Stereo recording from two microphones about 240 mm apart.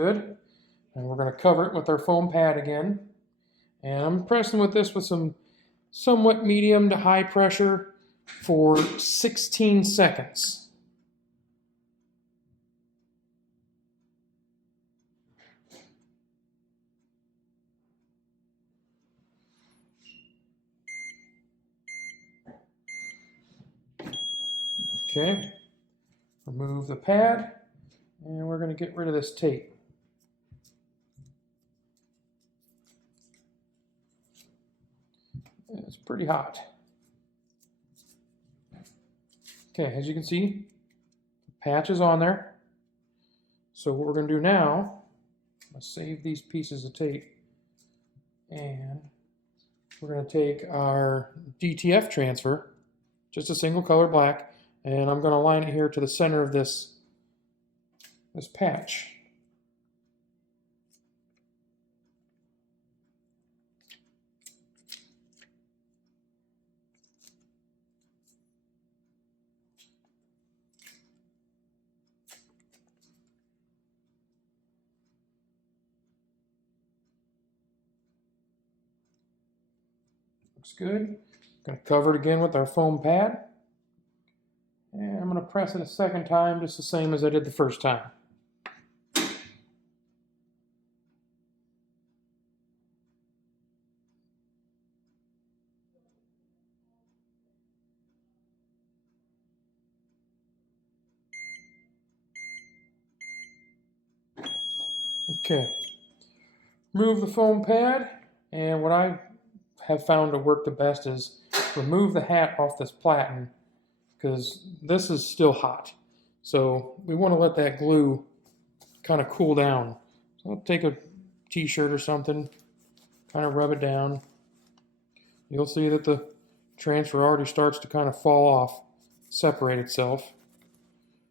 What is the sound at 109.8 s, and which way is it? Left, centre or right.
Speech, left.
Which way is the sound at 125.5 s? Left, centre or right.
Left.